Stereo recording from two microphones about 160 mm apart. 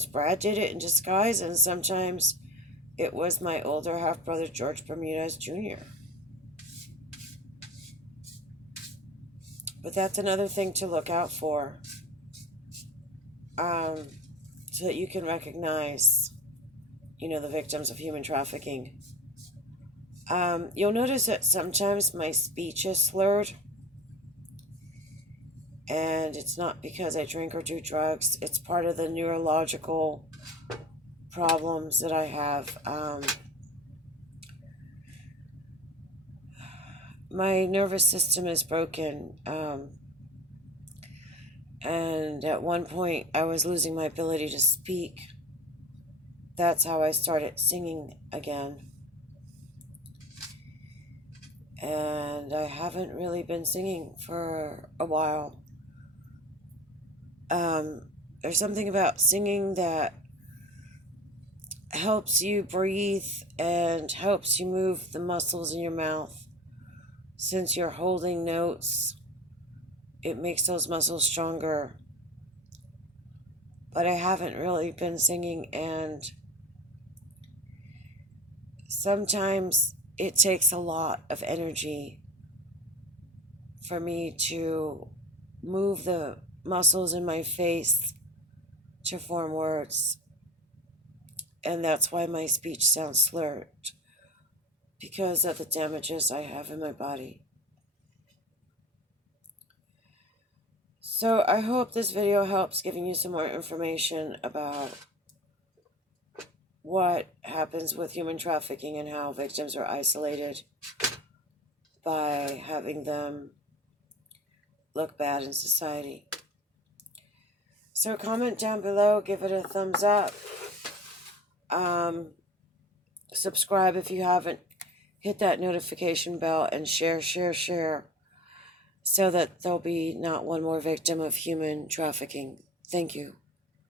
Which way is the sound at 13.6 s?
45° right (ahead or behind).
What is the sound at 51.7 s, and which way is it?
Speech, 40° right (ahead or behind).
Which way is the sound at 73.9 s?
45° right (ahead or behind).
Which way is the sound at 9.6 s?
45° right (ahead or behind).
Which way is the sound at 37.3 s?
40° right (ahead or behind).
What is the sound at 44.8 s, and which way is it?
Speech, 40° right (ahead or behind).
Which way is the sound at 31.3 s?
40° right (ahead or behind).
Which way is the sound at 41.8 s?
40° right (ahead or behind).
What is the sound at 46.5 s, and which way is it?
Speech, 40° right (ahead or behind).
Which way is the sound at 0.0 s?
45° right (ahead or behind).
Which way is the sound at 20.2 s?
45° right (ahead or behind).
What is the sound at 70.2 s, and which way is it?
Speech, 40° right (ahead or behind).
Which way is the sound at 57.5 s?
55° right (ahead or behind).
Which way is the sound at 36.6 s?
40° right (ahead or behind).